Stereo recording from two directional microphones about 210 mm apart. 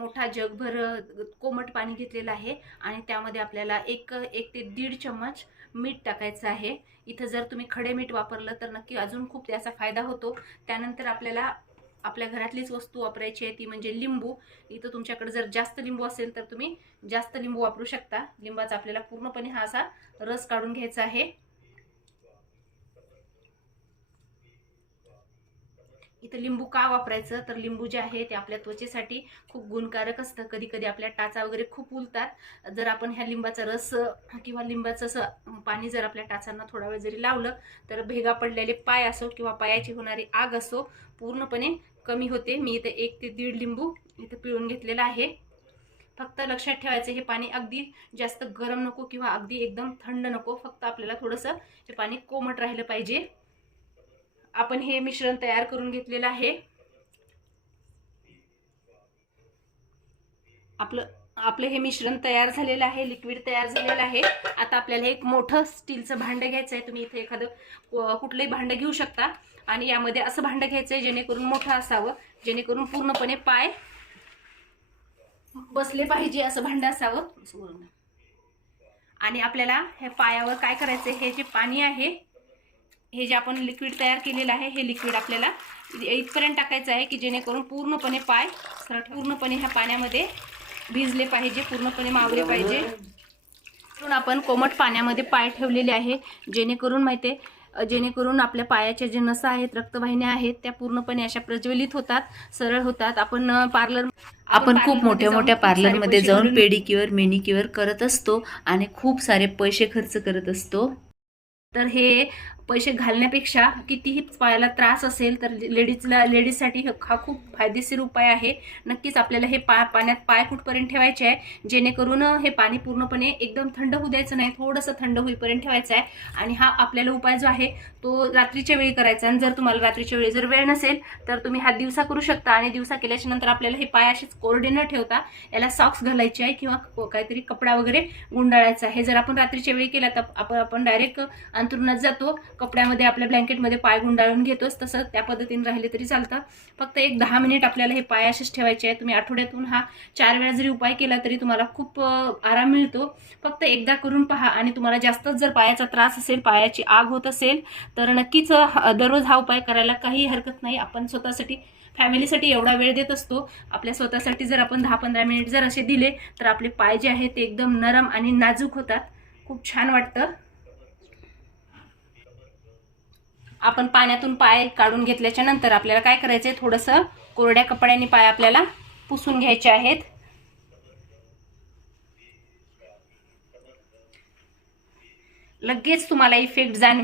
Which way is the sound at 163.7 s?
45° right (ahead or behind).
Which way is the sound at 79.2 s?
45° right (ahead or behind).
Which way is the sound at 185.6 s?
55° right (ahead or behind).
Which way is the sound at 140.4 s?
50° right (ahead or behind).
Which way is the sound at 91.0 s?
35° right (ahead or behind).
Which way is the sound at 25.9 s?
55° right (ahead or behind).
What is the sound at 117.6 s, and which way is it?
A woman's voice, 50° right (ahead or behind).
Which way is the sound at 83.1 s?
35° right (ahead or behind).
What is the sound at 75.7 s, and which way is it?
A woman's voice, 20° right (ahead or behind).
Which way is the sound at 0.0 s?
55° right (ahead or behind).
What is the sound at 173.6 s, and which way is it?
A woman's voice, 55° right (ahead or behind).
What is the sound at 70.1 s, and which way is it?
Speech, 50° right (ahead or behind).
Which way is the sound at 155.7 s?
25° right (ahead or behind).